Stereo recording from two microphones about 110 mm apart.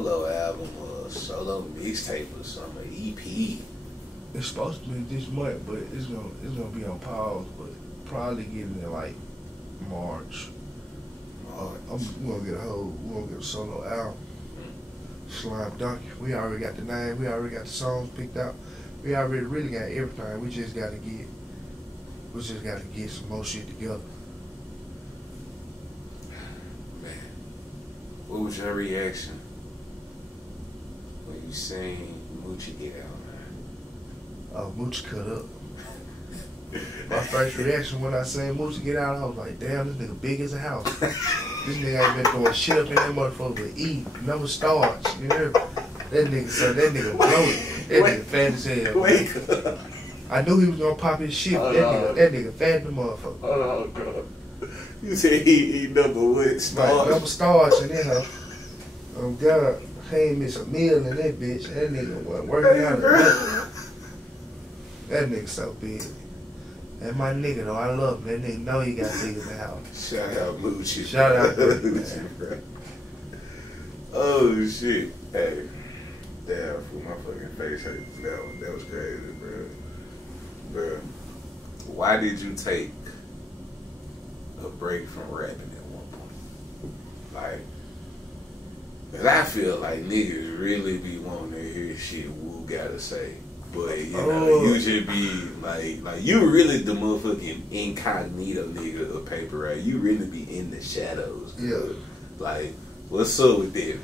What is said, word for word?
Solo album or solo mixtape or something, E P. It's supposed to be this month, but it's gonna it's gonna be on pause. But probably getting it like March. March. Uh, I'm we're gonna get a whole we're gonna get a solo album. Slime Donkey. We already got the name. We already got the songs picked out. We already really got everything. We just gotta get. We just gotta get some more shit together. Man, what was your reaction when you seen Moochie get out, man? Oh, Moochie cut up. My first reaction when I seen Moochie get out, I was like, damn, this nigga big as a house. This nigga ain't been throwing shit up in that motherfucker to eat. No starch, you know? That nigga, so that nigga bloated. That wait, nigga fat as hell. Wait. I knew he was gonna pop his shit. That nigga, that nigga fat in the motherfucker. Hold on, bro. You said he eat number what? Starch? Like, number starch and then, uh, oh God, he ain't miss a meal in that bitch. That nigga wasn't working out. That nigga so big. That's my nigga though, I love him. That nigga know he got big in the house. Shout out Moochie. Shout out Moochie, bro. Oh shit. Hey. Damn, fool, my fucking face hurt. That was, that was crazy, bro. Bro. Why did you take a break from rapping at one point? Like, cause I feel like niggas really be wanting to hear shit Wu gotta say. But, you know, oh. you should be, like, like, you really the motherfucking incognito nigga of Paper Route. You really be in the shadows. Yeah. Like, what's up with that?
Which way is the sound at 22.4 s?
Centre (ahead or behind).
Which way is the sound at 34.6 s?
Centre (ahead or behind).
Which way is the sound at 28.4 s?
30° left (ahead or behind).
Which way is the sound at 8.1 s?
Centre (ahead or behind).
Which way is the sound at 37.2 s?
Centre (ahead or behind).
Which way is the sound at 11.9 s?
5° left (ahead or behind).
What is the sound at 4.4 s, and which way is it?
Speech, centre (ahead or behind).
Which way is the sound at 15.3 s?
Centre (ahead or behind).